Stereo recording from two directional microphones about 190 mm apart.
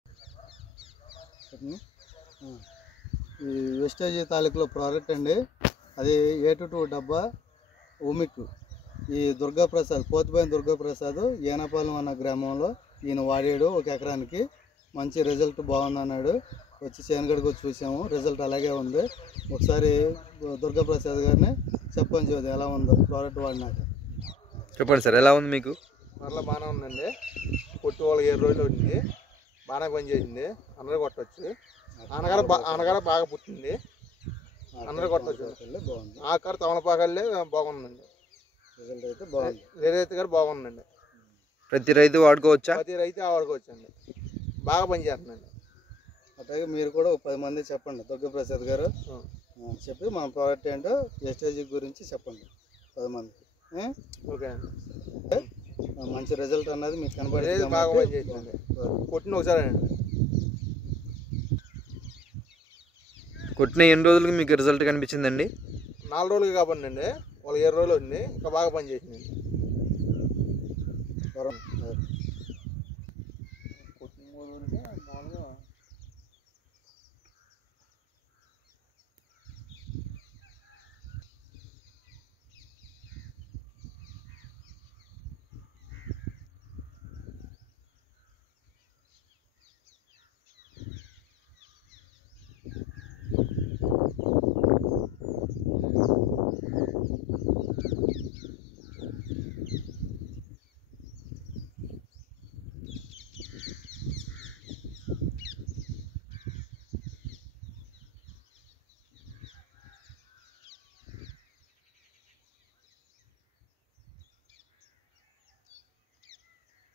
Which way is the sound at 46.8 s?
30° left (ahead or behind).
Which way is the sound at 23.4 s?
20° left (ahead or behind).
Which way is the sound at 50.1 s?
25° left (ahead or behind).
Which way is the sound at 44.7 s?
10° left (ahead or behind).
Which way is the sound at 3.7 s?
35° left (ahead or behind).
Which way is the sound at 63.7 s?
5° left (ahead or behind).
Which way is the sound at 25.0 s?
5° left (ahead or behind).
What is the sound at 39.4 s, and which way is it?
Speech, 15° left (ahead or behind).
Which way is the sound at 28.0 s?
15° left (ahead or behind).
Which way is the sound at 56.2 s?
25° left (ahead or behind).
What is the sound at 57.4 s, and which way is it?
Speech, 10° left (ahead or behind).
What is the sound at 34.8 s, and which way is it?
Speech, 10° left (ahead or behind).